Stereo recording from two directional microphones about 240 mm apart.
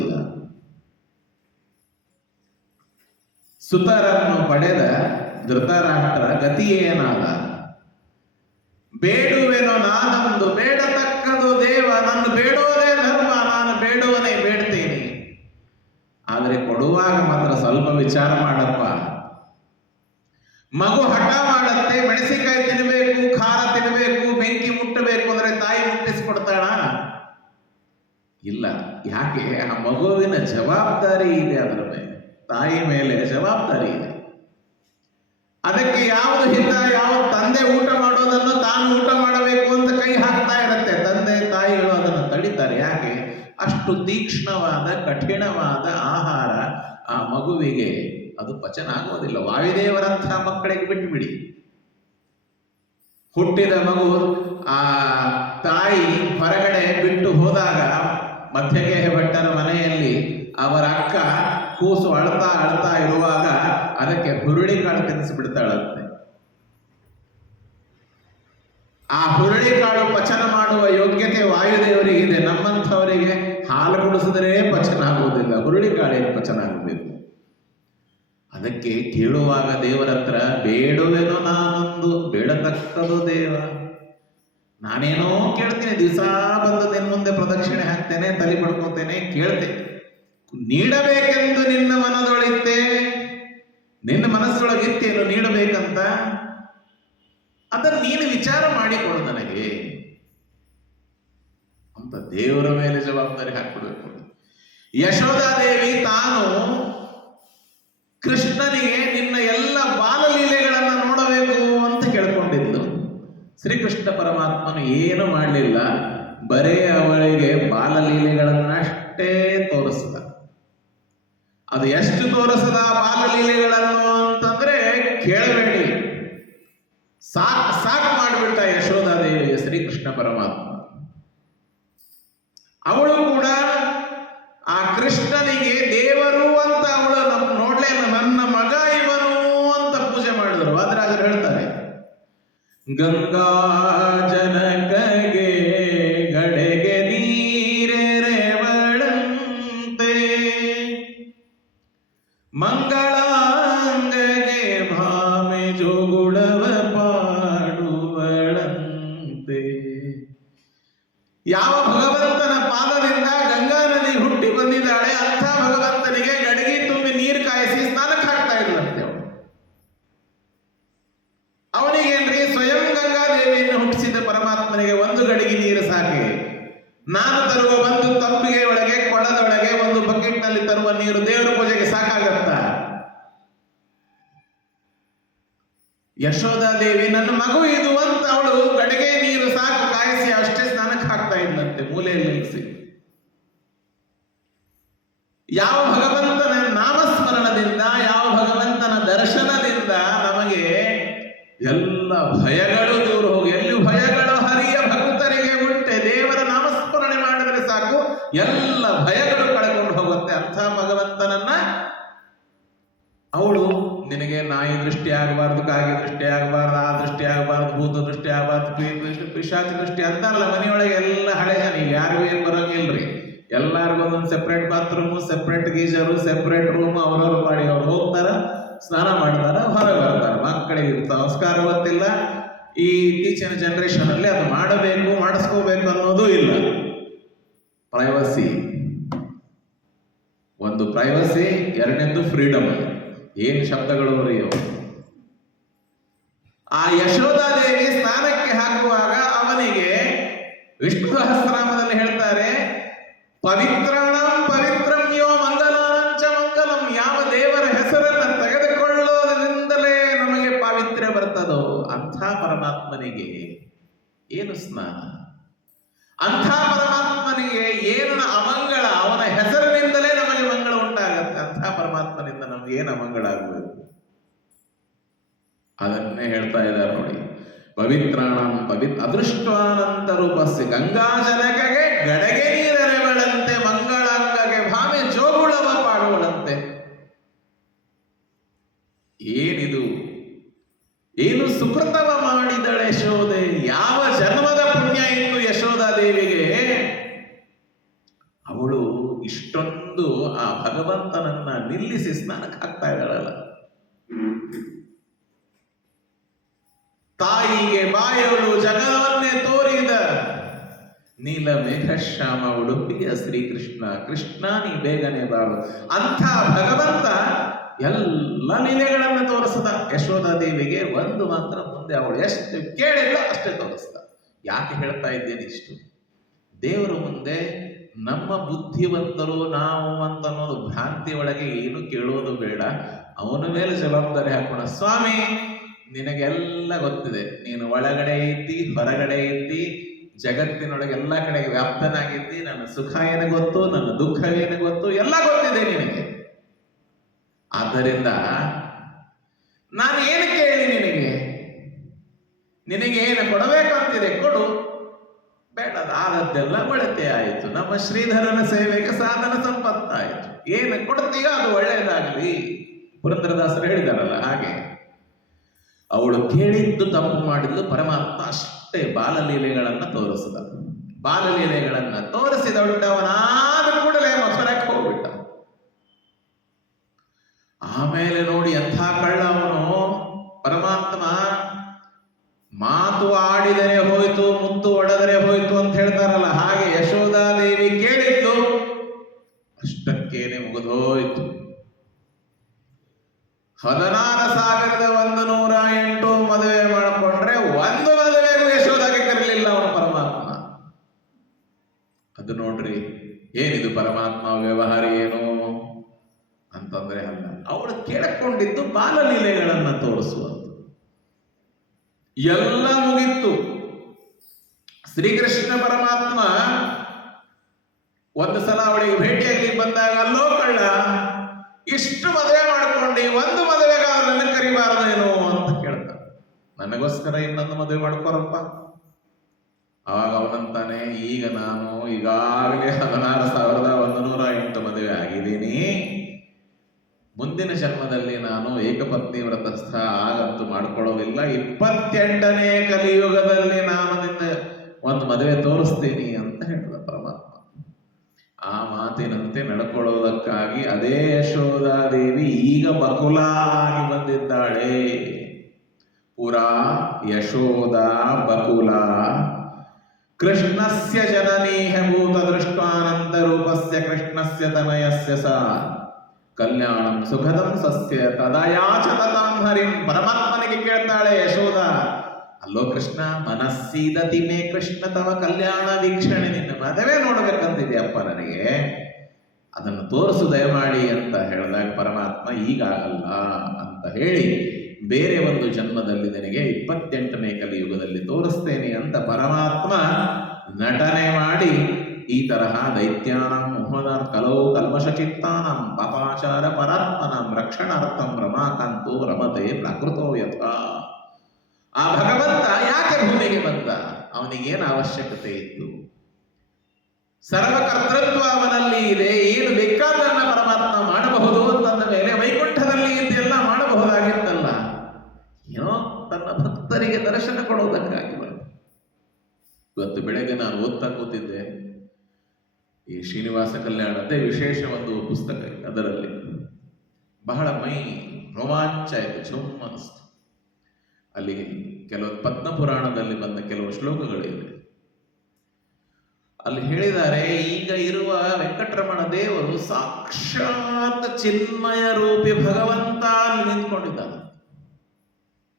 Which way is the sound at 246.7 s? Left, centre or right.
Left.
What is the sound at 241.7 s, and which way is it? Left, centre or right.
Speech, left.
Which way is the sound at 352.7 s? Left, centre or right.
Left.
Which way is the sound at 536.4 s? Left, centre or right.
Left.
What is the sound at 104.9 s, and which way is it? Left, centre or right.
A man's voice, left.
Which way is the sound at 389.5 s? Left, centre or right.
Left.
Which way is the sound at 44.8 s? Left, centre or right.
Left.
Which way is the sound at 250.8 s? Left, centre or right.
Left.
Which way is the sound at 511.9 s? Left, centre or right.
Left.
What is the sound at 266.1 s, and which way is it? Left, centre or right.
A man's voice, left.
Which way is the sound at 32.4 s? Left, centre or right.
Left.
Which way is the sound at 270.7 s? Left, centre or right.
Left.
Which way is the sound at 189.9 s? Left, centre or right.
Left.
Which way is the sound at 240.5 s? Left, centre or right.
Left.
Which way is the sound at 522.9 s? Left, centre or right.
Left.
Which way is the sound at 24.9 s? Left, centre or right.
Left.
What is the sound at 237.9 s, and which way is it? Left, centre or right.
Speech, left.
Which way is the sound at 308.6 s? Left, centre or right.
Left.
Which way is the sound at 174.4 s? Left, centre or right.
Left.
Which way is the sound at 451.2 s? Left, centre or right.
Left.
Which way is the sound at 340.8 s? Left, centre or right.
Left.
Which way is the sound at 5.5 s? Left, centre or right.
Left.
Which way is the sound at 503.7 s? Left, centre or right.
Left.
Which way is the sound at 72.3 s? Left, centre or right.
Left.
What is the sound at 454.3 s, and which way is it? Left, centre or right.
Speech, left.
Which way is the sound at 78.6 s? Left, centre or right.
Left.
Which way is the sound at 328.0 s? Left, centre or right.
Left.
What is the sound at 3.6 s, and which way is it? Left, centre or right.
Speech, left.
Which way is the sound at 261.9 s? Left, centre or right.
Left.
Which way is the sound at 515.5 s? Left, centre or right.
Left.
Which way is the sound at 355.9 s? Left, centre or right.
Left.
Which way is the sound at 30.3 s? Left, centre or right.
Left.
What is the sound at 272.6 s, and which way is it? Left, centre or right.
A man's voice, left.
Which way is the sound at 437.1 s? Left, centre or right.
Left.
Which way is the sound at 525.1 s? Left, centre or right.
Left.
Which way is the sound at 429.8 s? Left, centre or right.
Left.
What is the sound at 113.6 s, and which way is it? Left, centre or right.
A man's voice, left.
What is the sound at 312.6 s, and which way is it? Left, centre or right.
A man's voice, left.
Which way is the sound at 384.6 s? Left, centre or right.
Left.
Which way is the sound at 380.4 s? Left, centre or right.
Left.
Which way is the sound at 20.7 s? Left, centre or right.
Left.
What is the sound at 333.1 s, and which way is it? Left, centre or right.
Mantra, left.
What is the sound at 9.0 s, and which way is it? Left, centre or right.
A man's voice, left.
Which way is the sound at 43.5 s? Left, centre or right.
Left.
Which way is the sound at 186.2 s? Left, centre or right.
Left.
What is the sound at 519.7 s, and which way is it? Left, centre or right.
A man's voice, left.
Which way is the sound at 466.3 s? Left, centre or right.
Left.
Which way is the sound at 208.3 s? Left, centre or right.
Left.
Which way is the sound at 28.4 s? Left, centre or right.
Left.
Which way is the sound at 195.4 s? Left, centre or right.
Left.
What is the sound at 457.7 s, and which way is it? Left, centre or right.
Speech, left.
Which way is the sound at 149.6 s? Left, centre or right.
Left.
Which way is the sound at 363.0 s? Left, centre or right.
Left.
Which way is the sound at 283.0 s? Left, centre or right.
Left.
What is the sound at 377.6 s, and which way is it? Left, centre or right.
A man's voice, left.